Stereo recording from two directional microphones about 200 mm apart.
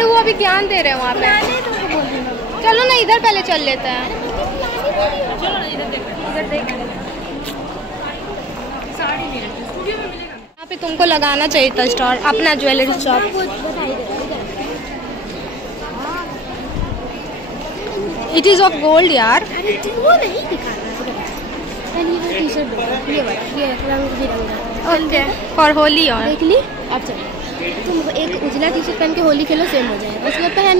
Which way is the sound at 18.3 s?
25° left (ahead or behind).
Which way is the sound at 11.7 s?
10° left (ahead or behind).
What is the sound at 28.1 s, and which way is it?
A woman's voice, 45° right (ahead or behind).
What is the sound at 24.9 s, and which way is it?
A woman's voice, 10° left (ahead or behind).